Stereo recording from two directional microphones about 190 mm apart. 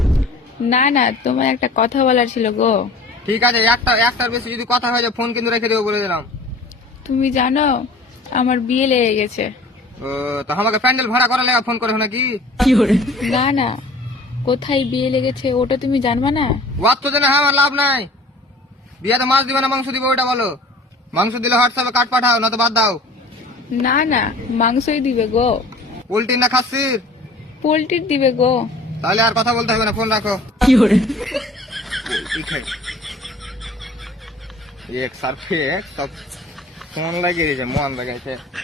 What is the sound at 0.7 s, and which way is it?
Speech, 40° left (ahead or behind).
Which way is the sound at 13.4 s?
30° left (ahead or behind).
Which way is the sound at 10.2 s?
10° right (ahead or behind).